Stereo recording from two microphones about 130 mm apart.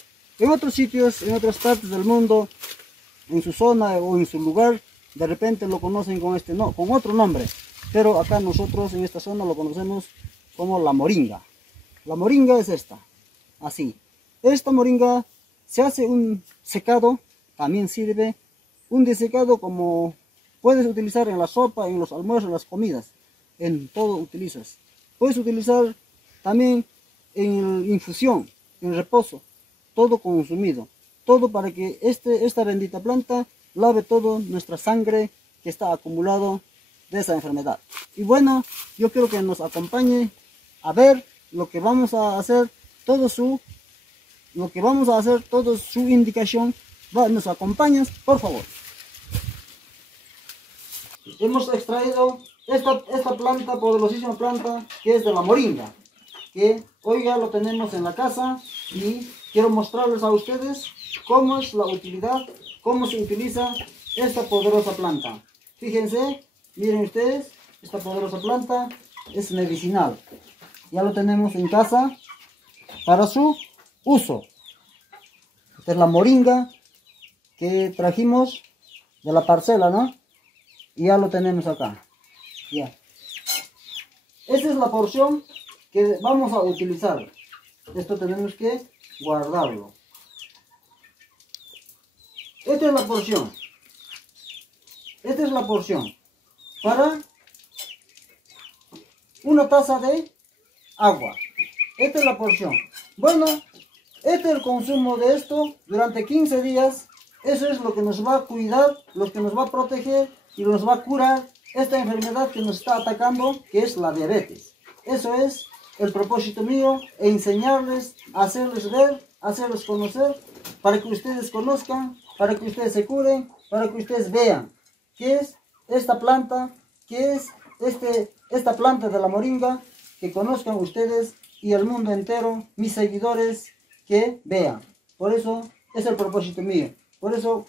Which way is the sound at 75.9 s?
30° left (ahead or behind).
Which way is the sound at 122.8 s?
10° left (ahead or behind).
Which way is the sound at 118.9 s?
5° right (ahead or behind).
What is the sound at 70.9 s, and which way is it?
Speech, 15° left (ahead or behind).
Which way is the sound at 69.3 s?
Centre (ahead or behind).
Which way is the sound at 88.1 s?
5° right (ahead or behind).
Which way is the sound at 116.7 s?
15° left (ahead or behind).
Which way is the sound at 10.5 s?
10° right (ahead or behind).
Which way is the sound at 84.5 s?
5° right (ahead or behind).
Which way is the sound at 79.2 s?
15° left (ahead or behind).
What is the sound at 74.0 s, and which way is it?
Speech, 35° left (ahead or behind).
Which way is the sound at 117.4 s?
Centre (ahead or behind).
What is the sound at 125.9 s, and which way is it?
Speech, 5° left (ahead or behind).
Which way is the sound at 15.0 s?
20° right (ahead or behind).